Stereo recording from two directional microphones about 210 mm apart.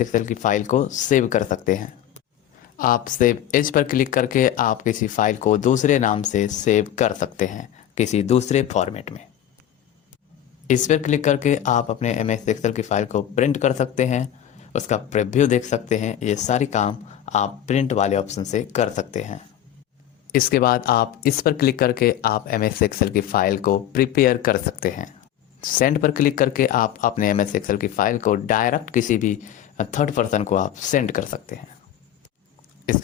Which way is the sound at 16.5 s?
35° left (ahead or behind).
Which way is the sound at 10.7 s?
35° left (ahead or behind).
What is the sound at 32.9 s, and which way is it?
Speech, 40° left (ahead or behind).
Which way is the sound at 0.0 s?
35° left (ahead or behind).